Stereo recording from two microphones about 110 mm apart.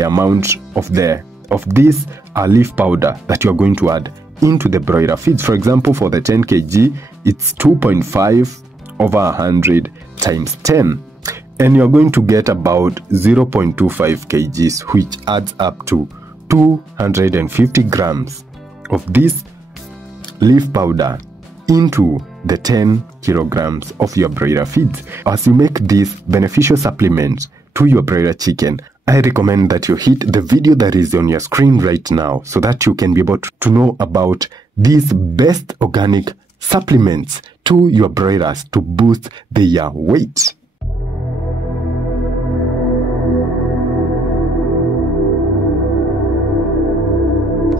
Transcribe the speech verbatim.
amount of the of this uh, leaf powder that you're going to add into the broiler feeds. For example, for the ten kilograms, it's two point five over one hundred times ten, and you're going to get about zero point two five kilograms, which adds up to two hundred fifty grams of this leaf powder into the ten kilograms of your broiler feeds. As you make this beneficial supplement to your broiler chicken, I recommend that you hit the video that is on your screen right now so that you can be able to know about these best organic supplements to your broilers to boost their weight.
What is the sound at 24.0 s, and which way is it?
Speech, 30° right (ahead or behind).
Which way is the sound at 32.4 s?
25° right (ahead or behind).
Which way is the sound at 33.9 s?
35° right (ahead or behind).